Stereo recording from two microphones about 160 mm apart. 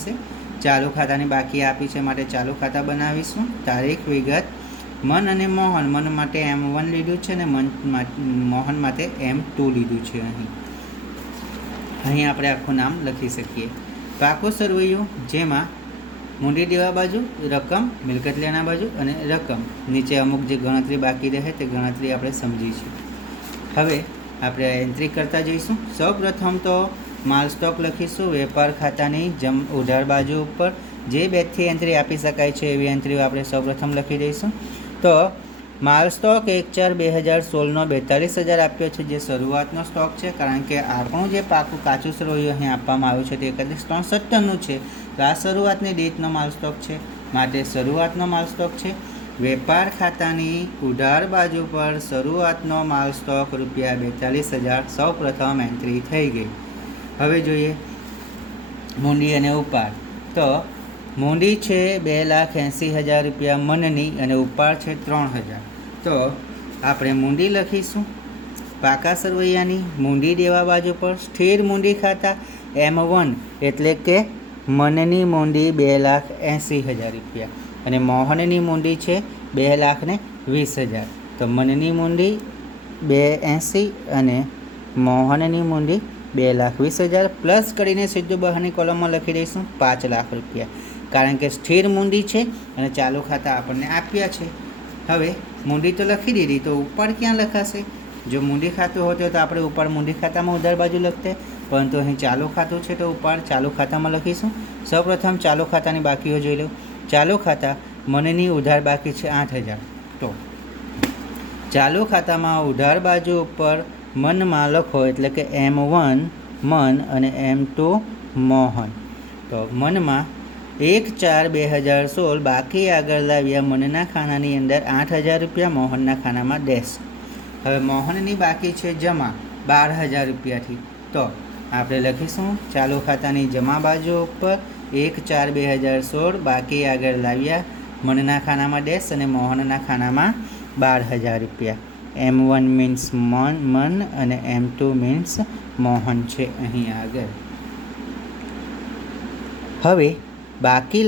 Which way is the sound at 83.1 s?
25° left (ahead or behind).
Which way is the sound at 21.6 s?
55° left (ahead or behind).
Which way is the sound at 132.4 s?
45° left (ahead or behind).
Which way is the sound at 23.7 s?
50° left (ahead or behind).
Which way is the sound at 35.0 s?
35° left (ahead or behind).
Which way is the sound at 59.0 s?
45° left (ahead or behind).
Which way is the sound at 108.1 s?
45° left (ahead or behind).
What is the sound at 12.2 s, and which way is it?
A man's voice, 60° left (ahead or behind).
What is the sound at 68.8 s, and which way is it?
Speech, 65° left (ahead or behind).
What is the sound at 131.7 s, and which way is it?
Speech, 55° left (ahead or behind).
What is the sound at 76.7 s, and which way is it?
Speech, 40° left (ahead or behind).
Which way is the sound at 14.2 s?
55° left (ahead or behind).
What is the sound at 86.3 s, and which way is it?
Speech, 25° left (ahead or behind).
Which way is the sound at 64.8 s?
55° left (ahead or behind).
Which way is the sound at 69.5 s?
50° left (ahead or behind).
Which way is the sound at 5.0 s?
50° left (ahead or behind).